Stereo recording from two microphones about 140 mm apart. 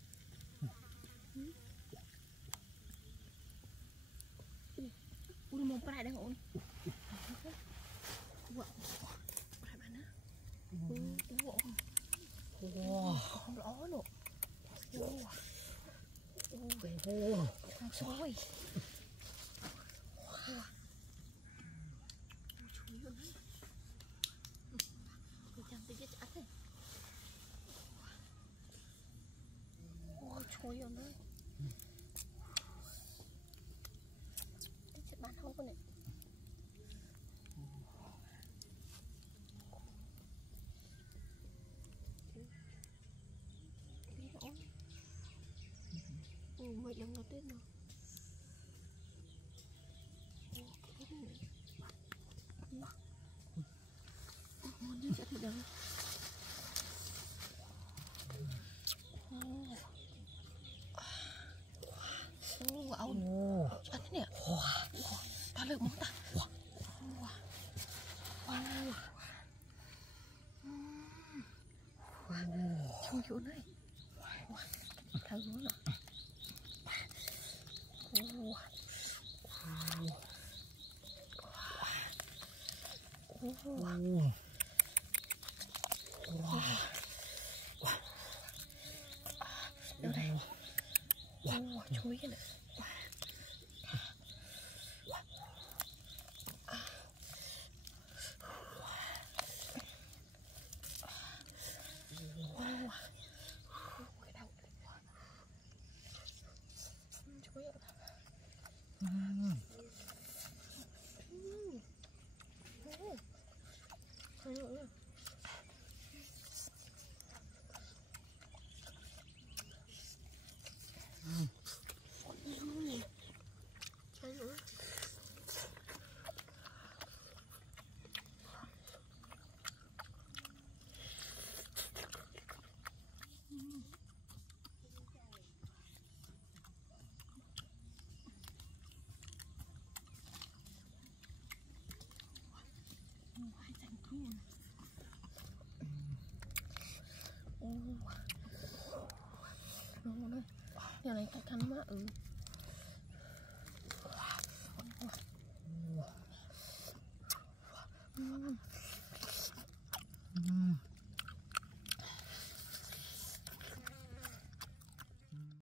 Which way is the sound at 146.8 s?
30° right (ahead or behind).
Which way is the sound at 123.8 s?
Centre (ahead or behind).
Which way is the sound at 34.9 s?
25° left (ahead or behind).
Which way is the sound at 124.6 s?
20° right (ahead or behind).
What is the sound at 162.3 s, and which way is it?
Printer, 25° right (ahead or behind).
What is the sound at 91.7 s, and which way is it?
Bird, centre (ahead or behind).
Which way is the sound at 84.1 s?
60° right (ahead or behind).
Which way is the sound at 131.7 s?
15° right (ahead or behind).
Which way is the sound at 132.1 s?
10° right (ahead or behind).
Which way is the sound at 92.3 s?
65° right (ahead or behind).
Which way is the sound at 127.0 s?
10° left (ahead or behind).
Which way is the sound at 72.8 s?
25° right (ahead or behind).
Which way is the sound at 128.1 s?
10° left (ahead or behind).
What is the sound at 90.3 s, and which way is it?
Bird, 85° right.